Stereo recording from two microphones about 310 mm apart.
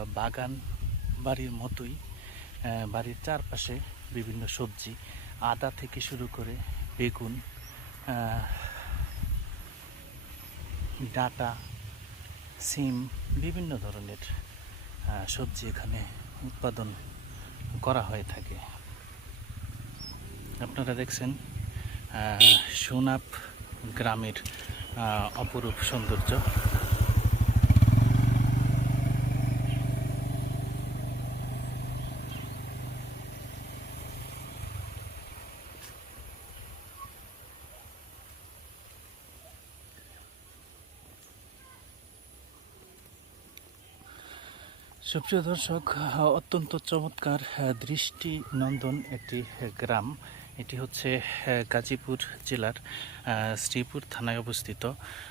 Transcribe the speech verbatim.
বাগান বাড়ির মতোই বাড়ির চারপাশে বিভিন্ন সবজি, আদা থেকে শুরু করে বেগুন, ডাঁটা, সিম, বিভিন্ন ধরনের সবজি এখানে উৎপাদন করা হয়ে থাকে। আপনারা দেখছেন সোনাপ গ্রামের অপরূপ সৌন্দর্য। সুপ্রিয় দর্শক, অত্যন্ত চমৎকার দৃষ্টিনন্দন একটি গ্রাম। এটি হচ্ছে গাজীপুর জেলার শ্রীপুর থানায় অবস্থিত।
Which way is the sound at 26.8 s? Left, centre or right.
Centre.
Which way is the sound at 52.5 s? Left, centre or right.
Centre.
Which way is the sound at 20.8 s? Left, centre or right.
Centre.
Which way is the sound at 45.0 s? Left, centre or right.
Centre.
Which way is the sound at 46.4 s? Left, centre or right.
Centre.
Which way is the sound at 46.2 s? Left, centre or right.
Right.